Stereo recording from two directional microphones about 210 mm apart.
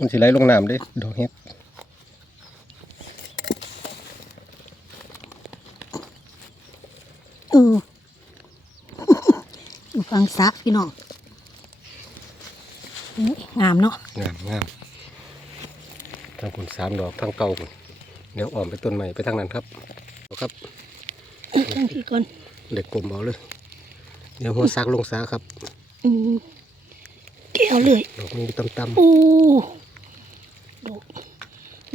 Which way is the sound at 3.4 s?
60° left (ahead or behind).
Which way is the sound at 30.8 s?
40° right (ahead or behind).